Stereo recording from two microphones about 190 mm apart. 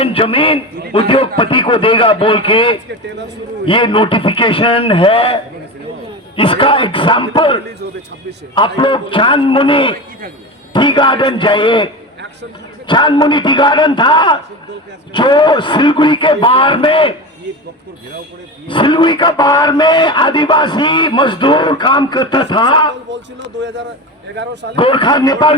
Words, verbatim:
जमीन उद्योगपति को देगा बोल के ये नोटिफिकेशन है। इसका एग्जाम्पल आप लोग चांदमुनी टी गार्डन जाइए। चांदमुनी टी गार्डन था जो सिलगुड़ी के बाहर में, सिलगुड़ी का बाहर में आदिवासी मजदूर काम करता था। गोरखा नेपाल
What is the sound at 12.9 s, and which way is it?
Speech, 25° left (ahead or behind).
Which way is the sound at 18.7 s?
25° left (ahead or behind).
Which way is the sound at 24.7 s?
25° left (ahead or behind).